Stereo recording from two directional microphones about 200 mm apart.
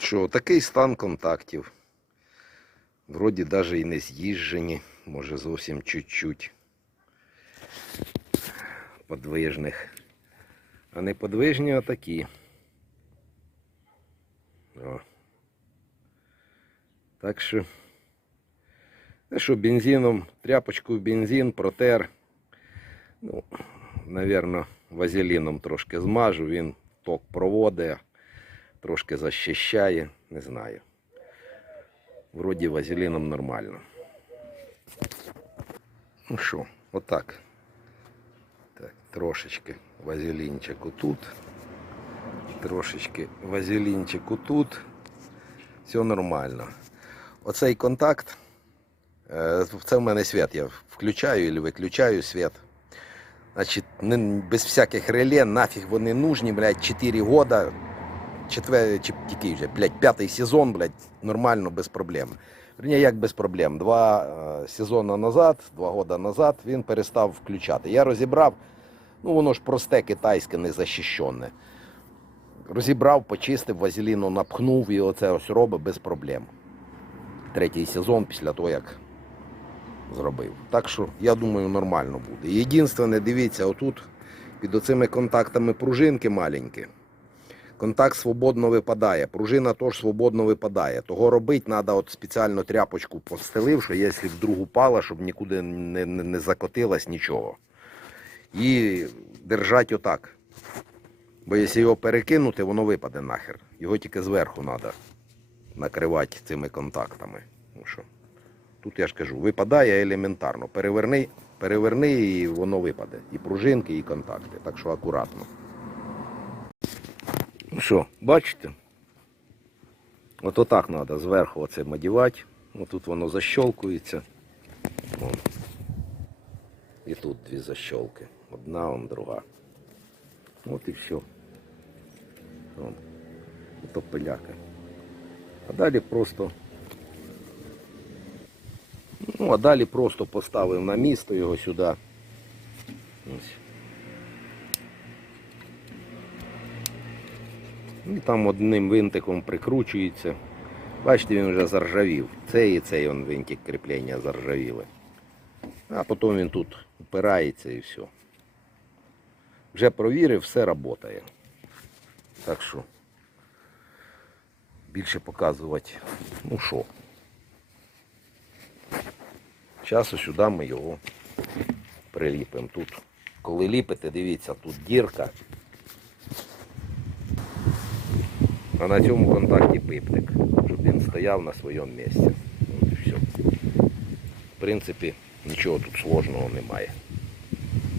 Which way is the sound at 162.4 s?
10° right (ahead or behind).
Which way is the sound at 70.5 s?
5° right (ahead or behind).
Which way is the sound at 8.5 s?
10° right (ahead or behind).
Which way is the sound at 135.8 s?
10° right (ahead or behind).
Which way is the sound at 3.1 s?
Centre (ahead or behind).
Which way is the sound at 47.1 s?
Centre (ahead or behind).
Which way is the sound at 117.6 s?
15° right (ahead or behind).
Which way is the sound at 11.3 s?
10° right (ahead or behind).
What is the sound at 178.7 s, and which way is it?
Speech, centre (ahead or behind).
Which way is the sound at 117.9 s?
5° right (ahead or behind).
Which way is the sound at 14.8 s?
Centre (ahead or behind).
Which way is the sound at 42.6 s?
5° right (ahead or behind).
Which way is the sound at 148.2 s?
5° right (ahead or behind).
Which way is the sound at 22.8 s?
5° right (ahead or behind).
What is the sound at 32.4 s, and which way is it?
Speech, 5° right (ahead or behind).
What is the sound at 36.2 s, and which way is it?
Speech, 5° right (ahead or behind).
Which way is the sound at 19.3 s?
5° right (ahead or behind).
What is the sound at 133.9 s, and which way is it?
Speech, 15° right (ahead or behind).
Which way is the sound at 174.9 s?
15° right (ahead or behind).